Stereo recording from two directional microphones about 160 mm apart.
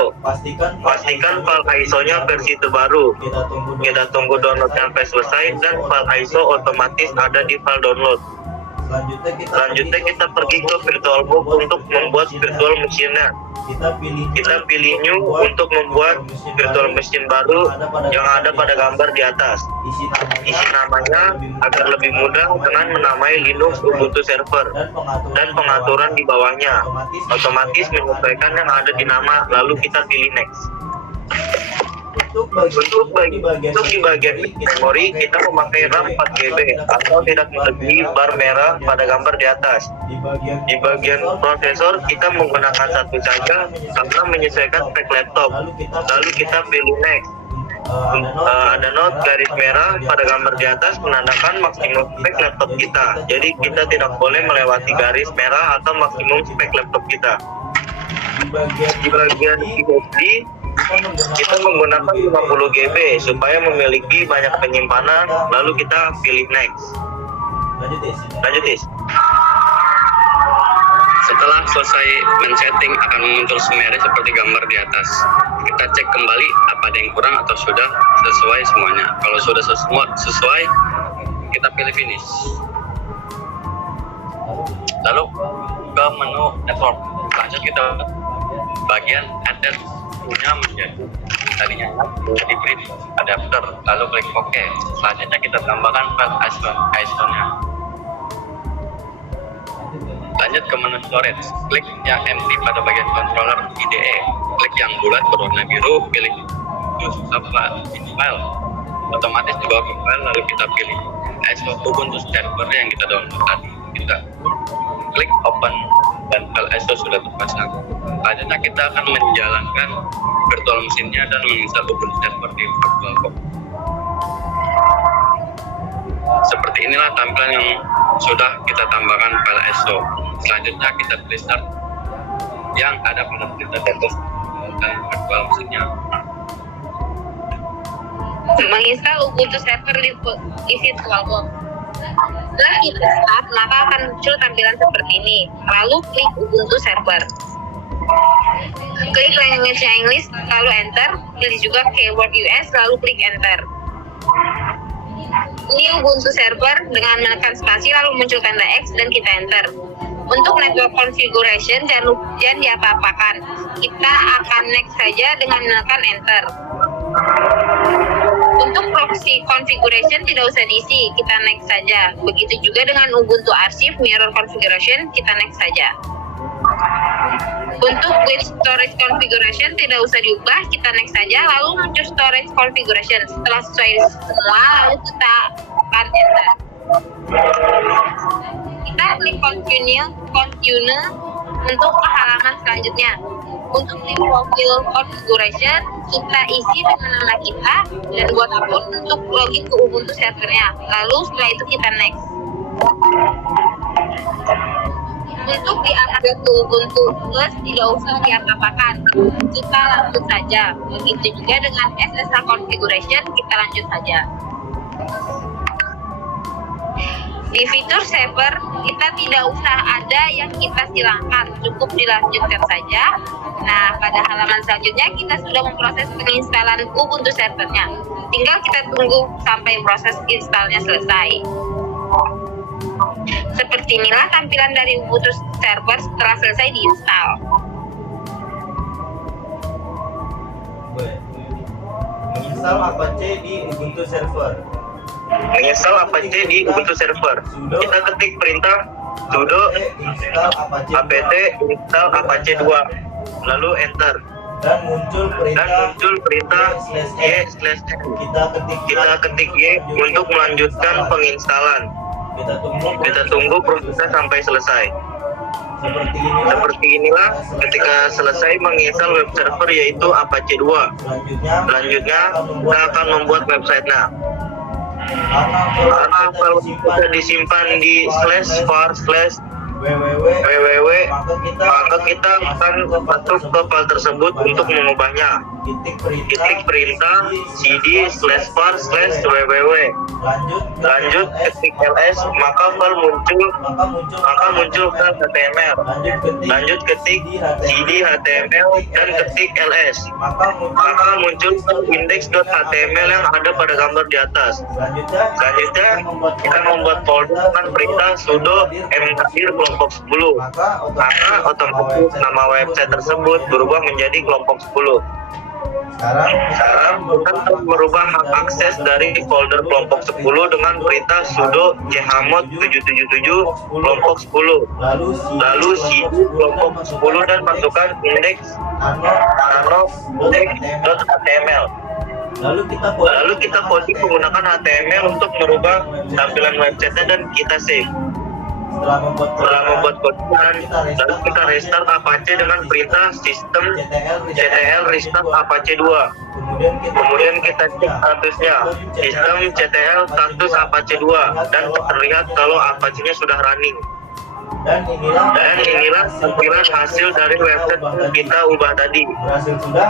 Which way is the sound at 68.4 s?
60° right (ahead or behind).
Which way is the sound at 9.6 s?
60° right (ahead or behind).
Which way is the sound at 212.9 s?
60° right (ahead or behind).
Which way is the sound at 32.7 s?
60° right (ahead or behind).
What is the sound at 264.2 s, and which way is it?
A man's voice, 60° right (ahead or behind).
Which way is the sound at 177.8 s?
60° right (ahead or behind).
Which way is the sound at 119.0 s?
60° right (ahead or behind).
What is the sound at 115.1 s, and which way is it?
Speech, 60° right (ahead or behind).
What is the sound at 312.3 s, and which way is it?
Speech, 60° right (ahead or behind).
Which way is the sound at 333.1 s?
60° right (ahead or behind).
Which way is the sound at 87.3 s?
60° right (ahead or behind).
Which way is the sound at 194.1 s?
60° right (ahead or behind).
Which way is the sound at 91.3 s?
60° right (ahead or behind).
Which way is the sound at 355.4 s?
60° right (ahead or behind).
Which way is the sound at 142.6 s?
60° right (ahead or behind).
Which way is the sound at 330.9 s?
60° right (ahead or behind).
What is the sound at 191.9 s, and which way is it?
Music, 60° right (ahead or behind).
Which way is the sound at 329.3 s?
60° right (ahead or behind).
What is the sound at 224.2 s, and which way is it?
A woman's voice, 60° right (ahead or behind).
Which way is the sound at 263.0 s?
60° right (ahead or behind).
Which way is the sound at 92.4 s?
60° right (ahead or behind).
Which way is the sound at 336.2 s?
60° right (ahead or behind).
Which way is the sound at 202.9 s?
60° right (ahead or behind).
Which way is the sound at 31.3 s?
60° right (ahead or behind).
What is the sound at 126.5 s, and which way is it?
Speech, 65° right (ahead or behind).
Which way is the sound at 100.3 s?
60° right (ahead or behind).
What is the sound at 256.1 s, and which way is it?
Speech, 60° right (ahead or behind).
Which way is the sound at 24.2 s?
60° right (ahead or behind).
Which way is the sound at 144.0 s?
60° right (ahead or behind).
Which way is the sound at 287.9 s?
60° right (ahead or behind).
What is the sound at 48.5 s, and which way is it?
Speech, 60° right (ahead or behind).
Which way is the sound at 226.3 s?
60° right (ahead or behind).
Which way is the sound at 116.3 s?
60° right (ahead or behind).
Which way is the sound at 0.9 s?
60° right (ahead or behind).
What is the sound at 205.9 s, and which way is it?
Speech, 60° right (ahead or behind).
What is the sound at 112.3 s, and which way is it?
Speech, 65° right (ahead or behind).